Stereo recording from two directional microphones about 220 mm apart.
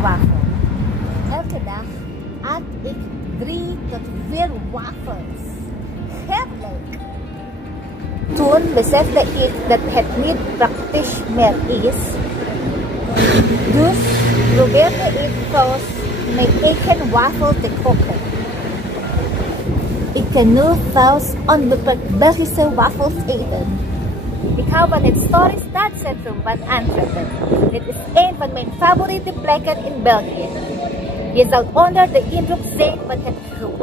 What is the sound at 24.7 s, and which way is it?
A woman's voice, 10° right (ahead or behind).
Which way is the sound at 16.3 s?
10° right (ahead or behind).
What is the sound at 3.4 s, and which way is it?
Music, 15° right (ahead or behind).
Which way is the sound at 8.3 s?
10° right (ahead or behind).